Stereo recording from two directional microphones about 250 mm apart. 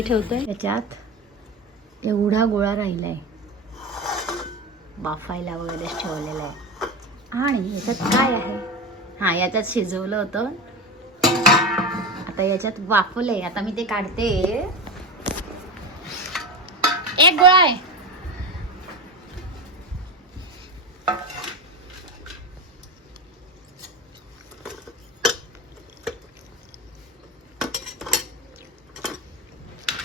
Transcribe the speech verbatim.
ठेवतोय त्याच्यात एवढा गोळा राहिलाय, बाफायला वगैरे ठेवलेला आहे. आणि याच्यात काय आहे, हां याच्यात शिजवलं होतं, आता याच्यात वाफवलंय. आता मी ते काढते. एक गोळा आहे,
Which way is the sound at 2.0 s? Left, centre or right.
Centre.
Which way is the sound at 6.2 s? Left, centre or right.
Centre.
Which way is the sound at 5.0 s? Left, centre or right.
Centre.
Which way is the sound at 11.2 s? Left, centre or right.
Centre.